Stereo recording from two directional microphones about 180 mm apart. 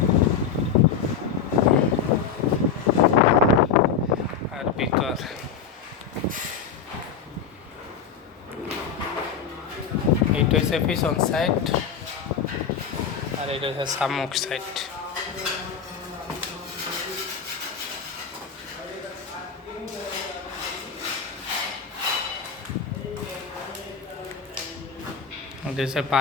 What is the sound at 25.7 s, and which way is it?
Speech, 5° right (ahead or behind).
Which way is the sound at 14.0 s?
Centre (ahead or behind).